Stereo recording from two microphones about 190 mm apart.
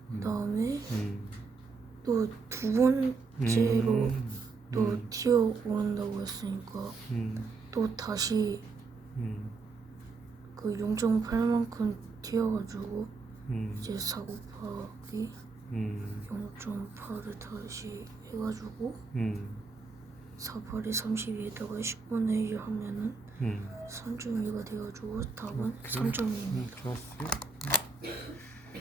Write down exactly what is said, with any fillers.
그다음에 음. 또 두 번째로 음. 또 음. 튀어오른다고 했으니까 음. 또 다시 음. 그 영 점 팔만큼 튀어가지고 음. 이제 사 곱하기 음. 영 점 팔을 다시 해가지고 음. 사, 팔에 삼십이에다가 십분의 일 하면은 음. 삼 점 이가 돼가지고 답은 삼 점 이입니다. 음, 좋았어요.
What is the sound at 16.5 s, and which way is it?
Speech, 10° right (ahead or behind).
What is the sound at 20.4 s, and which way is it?
Speech, 15° right (ahead or behind).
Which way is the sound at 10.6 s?
15° right (ahead or behind).